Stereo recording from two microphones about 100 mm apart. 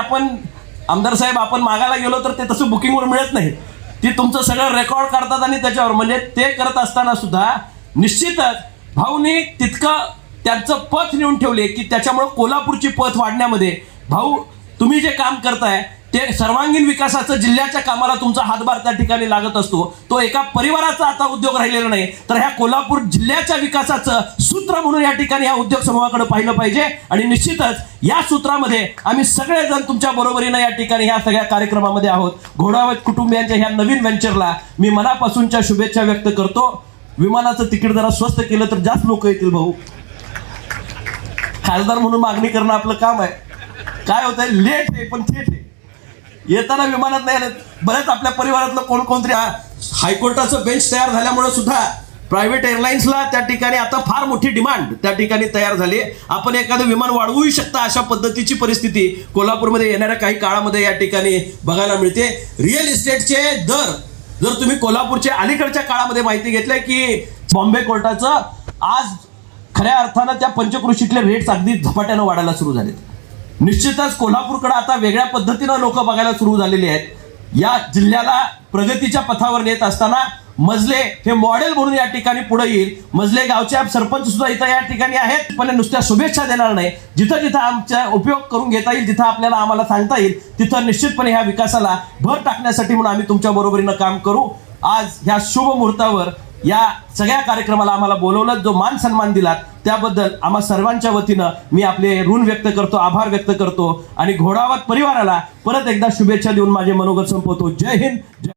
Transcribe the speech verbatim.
आपण आमदार साहेब आपण मागायला गेलो तर ते तसं बुकिंगवर मिळत नाही, ती तुमचं सगळं रेकॉर्ड करतात आणि त्याच्यावर म्हणजे ते करत असताना सुद्धा निश्चितच भाऊनी तितकं त्यांचं पथ नेऊन ठेवले की त्याच्यामुळे कोल्हापूरची पथ वाढण्यामध्ये भाऊ तुम्ही जे काम करताय ते सर्वांगीण विकासाचं जिल्ह्याच्या कामाला तुमचा हातभार त्या ठिकाणी लागत असतो. तो एका परिवाराचा आता उद्योग राहिलेला नाही तर ह्या कोल्हापूर जिल्ह्याच्या विकासाचं सूत्र म्हणून या ठिकाणी ह्या उद्योग समूहाकडे पाहिलं पाहिजे आणि निश्चितच या सूत्रामध्ये आम्ही सगळेजण तुमच्या बरोबरीनं या ठिकाणी ह्या सगळ्या कार्यक्रमामध्ये आहोत. घोडावत कुटुंबियांच्या ह्या नवीन व्हेंचरला मी मनापासूनच्या शुभेच्छा व्यक्त करतो. विमानाचं तिकीट जरा स्वस्त केलं तर जास्त लोक येतील भाऊ. खासदार म्हणून मागणी करणं आपलं काम आहे. काय होतंय लेट आहे पण थेट आहे. येताना विमानात नाही बरेच आपल्या परिवारातलं कोण कोणतरी हायकोर्टाचं बेंच तयार झाल्यामुळे सुद्धा प्रायव्हेट एअरलाइन्सला त्या ठिकाणी आता फार मोठी डिमांड त्या ठिकाणी तयार झाली. आपण एखादं विमान वाढवूही शकता अशा पद्धतीची परिस्थिती कोल्हापूरमध्ये येणाऱ्या काही काळामध्ये या ठिकाणी बघायला मिळते. रिअल इस्टेटचे दर जर तुम्ही कोल्हापूरच्या अलीकडच्या काळामध्ये माहिती घेतली की बॉम्बे कोर्टाचं आज खऱ्या अर्थानं त्या पंचक्रोशीतले रेट्स अगदी झपाट्यानं वाढायला सुरू झालेत. निश्चितच कोल्हापूरकडे आता वेगळ्या पद्धतीनं लोक बघायला सुरू झालेली आहेत. या जिल्ह्याला प्रगतीच्या पथावर नेत असताना मजले हे मॉडेल म्हणून या ठिकाणी पुढे येईल. मजले गावचे सरपंच सुद्धा इथं या ठिकाणी आहेत पण नुसत्या शुभेच्छा देणार नाही. जिथं जिथं आमचा उपयोग करून घेता येईल जिथं आपल्याला आम्हाला सांगता येईल तिथं निश्चितपणे ह्या विकासाला भर टाकण्यासाठी म्हणून आम्ही तुमच्या बरोबरीनं काम करू. आज ह्या शुभ मुहूर्तावर या सगळ्या कार्यक्रमाला आम्हाला बोलवलं, जो मान सन्मान दिलात त्याबद्दल आम्हा सर्वांच्या वतीनं मी आपले ऋण व्यक्त करतो, आभार व्यक्त करतो आणि घोडावत परिवाराला परत एकदा शुभेच्छा देऊन माझे मनोगत संपवतो. जय हिंद.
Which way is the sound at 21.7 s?
10° right (ahead or behind).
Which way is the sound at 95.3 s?
10° right (ahead or behind).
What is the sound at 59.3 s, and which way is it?
A man's voice, 5° right (ahead or behind).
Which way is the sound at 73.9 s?
5° right (ahead or behind).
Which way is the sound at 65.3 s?
20° right (ahead or behind).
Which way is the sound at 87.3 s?
5° right (ahead or behind).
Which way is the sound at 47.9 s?
15° right (ahead or behind).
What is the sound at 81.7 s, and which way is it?
Speech, 15° right (ahead or behind).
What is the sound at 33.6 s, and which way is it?
A man's voice, 5° left (ahead or behind).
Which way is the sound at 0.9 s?
5° right (ahead or behind).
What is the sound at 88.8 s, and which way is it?
Speech, 15° right (ahead or behind).